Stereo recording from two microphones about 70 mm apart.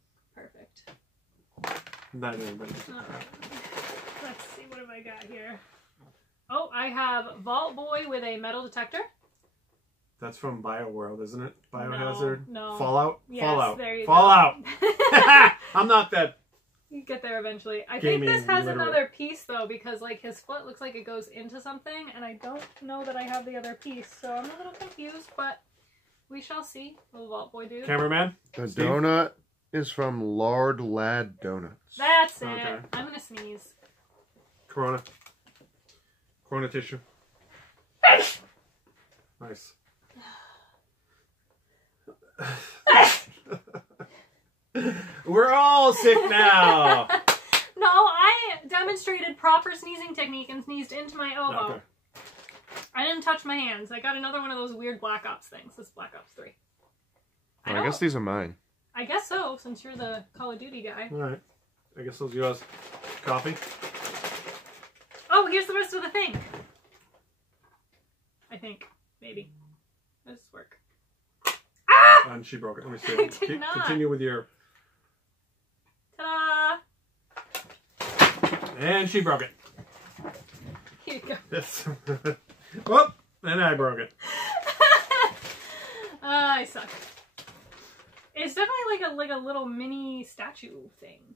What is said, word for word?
Perfect. Not really, but uh, let's see, what have I got here? Oh, I have Vault Boy with a metal detector. That's from BioWorld, isn't it? Biohazard? No. no. Fallout? Yes, Fallout. There you Fallout. go. Fallout! I'm not that... You get there eventually. I think this has literate. another piece, though, because, like, his foot looks like it goes into something, and I don't know that I have the other piece, so I'm a little confused, but we shall see. Little Vault Boy dude. Cameraman? The Steve? donut is from Lord Lad Donuts. That's it. Okay. I'm gonna sneeze. Corona. Corona tissue. Nice. We're all sick now. No, I demonstrated proper sneezing technique and sneezed into my elbow. Okay. I didn't touch my hands. I got another one of those weird Black Ops things. This is Black Ops three. I, I guess these are mine. I guess so, since you're the Call of Duty guy. Alright. I guess those are yours. Coffee. Oh, here's the rest of the thing. I think. Maybe. How does this work? Ah! And she broke it. Let me see. I did Keep, not. Continue with your... Ta-da! And she broke it. Here you go. Yes. Whoop! And I broke it. uh, I suck. It's definitely like a like a little mini statue thing.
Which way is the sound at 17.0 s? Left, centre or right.
Left.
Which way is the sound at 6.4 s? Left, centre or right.
Left.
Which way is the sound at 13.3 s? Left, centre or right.
Left.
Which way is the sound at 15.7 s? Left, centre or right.
Centre.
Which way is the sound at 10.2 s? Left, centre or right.
Right.